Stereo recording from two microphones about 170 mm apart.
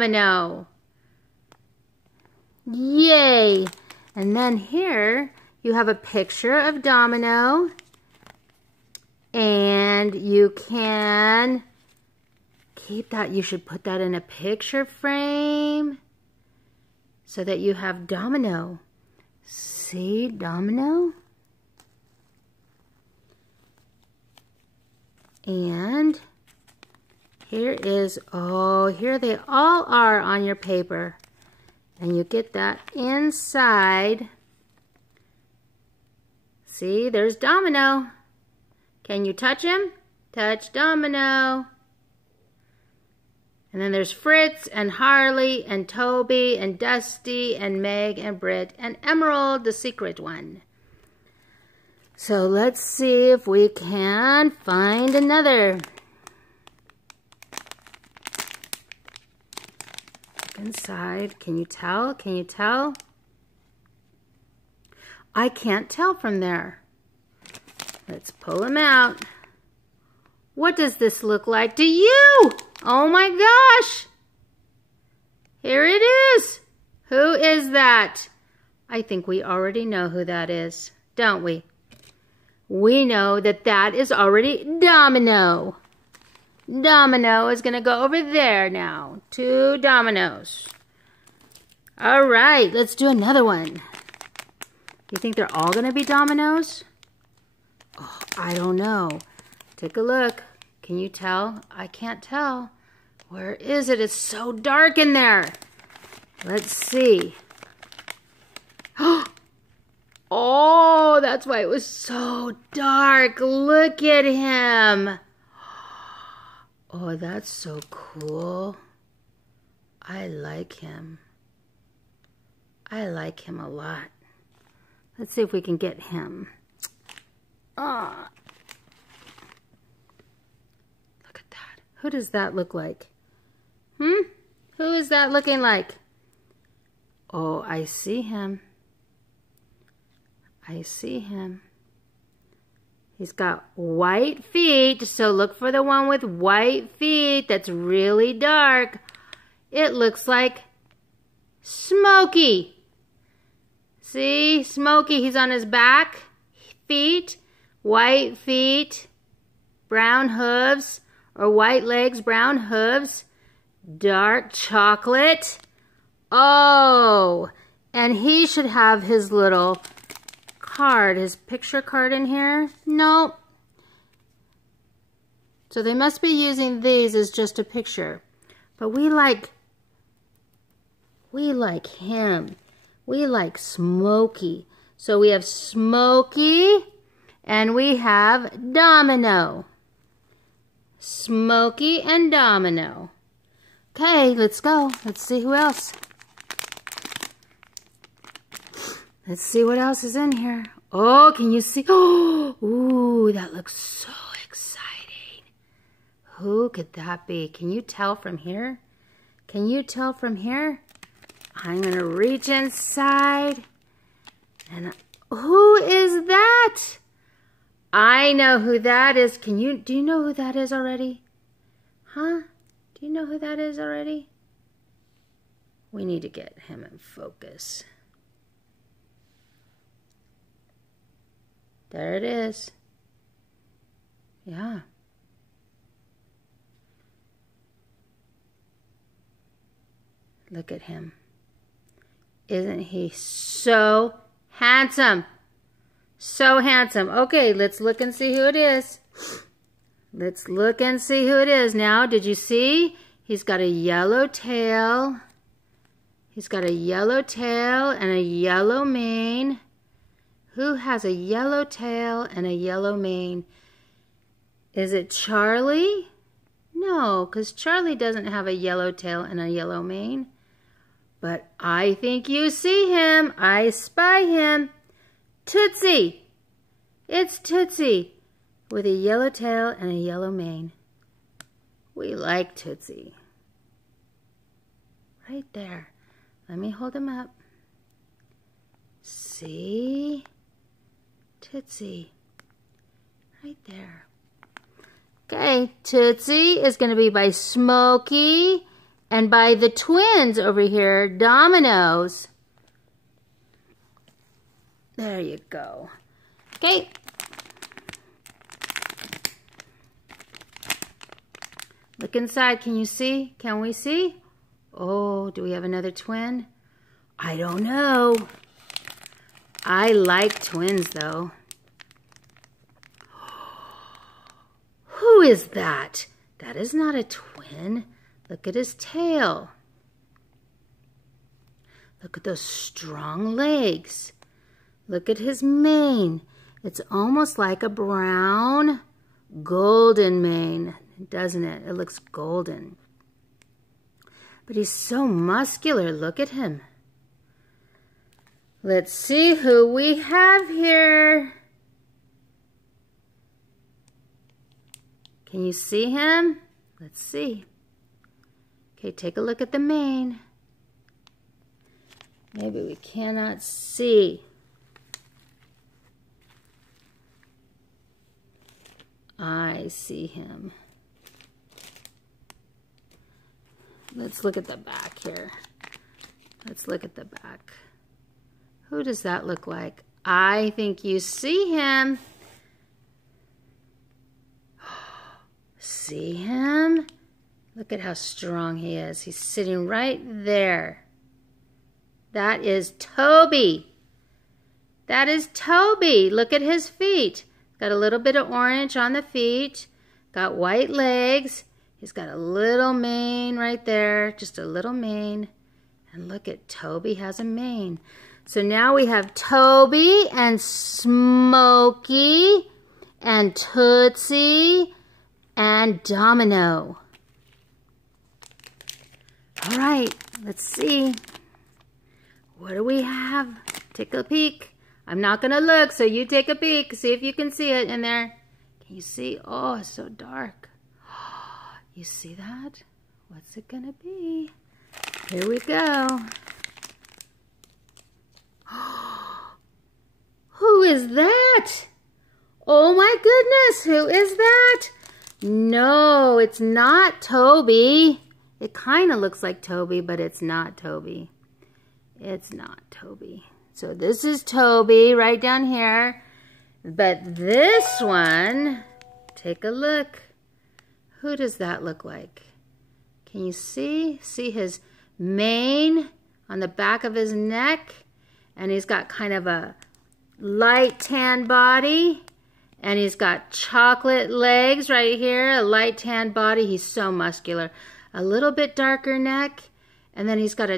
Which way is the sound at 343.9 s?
15° left (ahead or behind).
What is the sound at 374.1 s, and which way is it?
Speech, 20° left (ahead or behind).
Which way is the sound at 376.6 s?
10° left (ahead or behind).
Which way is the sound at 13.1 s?
10° left (ahead or behind).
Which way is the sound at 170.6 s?
10° left (ahead or behind).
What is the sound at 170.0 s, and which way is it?
Crumpling, 5° right (ahead or behind).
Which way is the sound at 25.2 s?
15° left (ahead or behind).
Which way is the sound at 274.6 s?
15° left (ahead or behind).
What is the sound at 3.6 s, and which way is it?
Speech, 5° right (ahead or behind).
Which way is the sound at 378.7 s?
5° left (ahead or behind).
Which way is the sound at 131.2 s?
5° left (ahead or behind).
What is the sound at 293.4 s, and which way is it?
Whispering, 5° left (ahead or behind).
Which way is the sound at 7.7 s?
5° right (ahead or behind).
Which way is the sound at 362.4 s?
35° left (ahead or behind).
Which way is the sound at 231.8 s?
5° left (ahead or behind).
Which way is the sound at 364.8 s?
10° left (ahead or behind).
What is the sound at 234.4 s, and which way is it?
Speech, 5° left (ahead or behind).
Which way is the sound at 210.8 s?
15° right (ahead or behind).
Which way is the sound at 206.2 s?
10° left (ahead or behind).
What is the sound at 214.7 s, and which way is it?
Speech, 10° left (ahead or behind).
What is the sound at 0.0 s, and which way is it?
Speech, 5° left (ahead or behind).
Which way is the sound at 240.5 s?
5° left (ahead or behind).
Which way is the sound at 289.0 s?
5° left (ahead or behind).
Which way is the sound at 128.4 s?
10° right (ahead or behind).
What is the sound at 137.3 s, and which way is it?
Speech, 10° left (ahead or behind).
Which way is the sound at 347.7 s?
15° left (ahead or behind).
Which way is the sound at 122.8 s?
Centre (ahead or behind).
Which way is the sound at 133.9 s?
30° left (ahead or behind).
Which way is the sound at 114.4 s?
5° left (ahead or behind).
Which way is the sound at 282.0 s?
5° left (ahead or behind).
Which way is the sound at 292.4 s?
10° right (ahead or behind).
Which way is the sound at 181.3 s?
20° left (ahead or behind).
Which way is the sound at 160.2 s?
5° left (ahead or behind).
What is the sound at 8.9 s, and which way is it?
Speech, 15° left (ahead or behind).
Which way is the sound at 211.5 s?
10° left (ahead or behind).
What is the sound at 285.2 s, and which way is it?
A woman's voice, 10° left (ahead or behind).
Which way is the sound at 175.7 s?
25° left (ahead or behind).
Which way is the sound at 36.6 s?
10° left (ahead or behind).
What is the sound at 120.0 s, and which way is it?
A woman's voice, centre (ahead or behind).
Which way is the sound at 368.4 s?
40° left (ahead or behind).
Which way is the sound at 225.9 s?
5° right (ahead or behind).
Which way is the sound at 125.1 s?
10° left (ahead or behind).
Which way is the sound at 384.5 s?
5° left (ahead or behind).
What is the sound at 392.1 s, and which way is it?
Speech, centre (ahead or behind).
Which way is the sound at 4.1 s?
15° left (ahead or behind).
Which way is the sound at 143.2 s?
15° left (ahead or behind).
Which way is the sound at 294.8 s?
15° left (ahead or behind).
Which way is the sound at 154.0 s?
5° left (ahead or behind).